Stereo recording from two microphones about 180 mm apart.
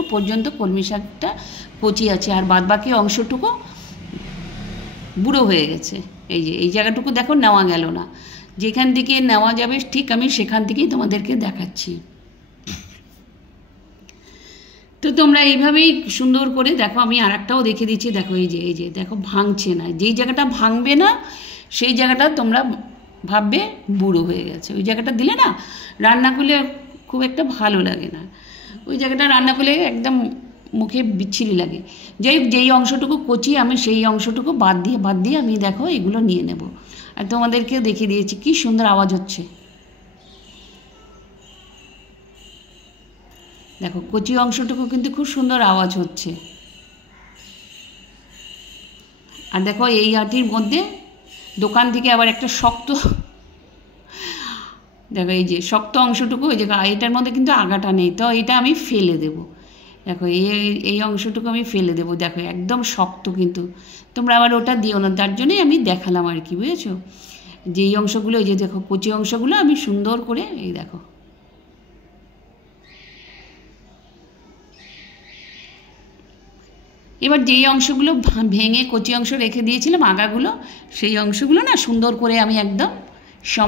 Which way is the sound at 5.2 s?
35° left (ahead or behind).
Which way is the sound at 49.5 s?
35° left (ahead or behind).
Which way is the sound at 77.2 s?
40° left (ahead or behind).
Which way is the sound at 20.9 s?
35° left (ahead or behind).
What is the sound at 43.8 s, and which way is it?
Speech, 35° left (ahead or behind).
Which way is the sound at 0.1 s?
35° left (ahead or behind).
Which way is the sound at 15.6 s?
35° left (ahead or behind).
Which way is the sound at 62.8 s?
35° left (ahead or behind).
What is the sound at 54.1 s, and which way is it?
Speech, 40° left (ahead or behind).